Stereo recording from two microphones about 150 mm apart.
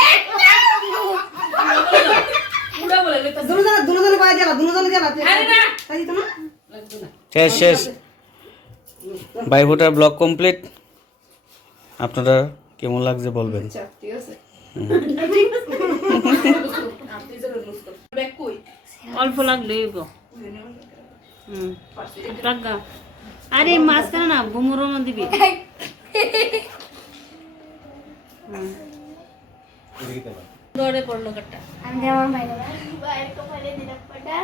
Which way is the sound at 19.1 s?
35° right (ahead or behind).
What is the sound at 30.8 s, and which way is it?
A woman's voice, 10° right (ahead or behind).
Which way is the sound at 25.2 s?
15° right (ahead or behind).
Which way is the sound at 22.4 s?
45° right (ahead or behind).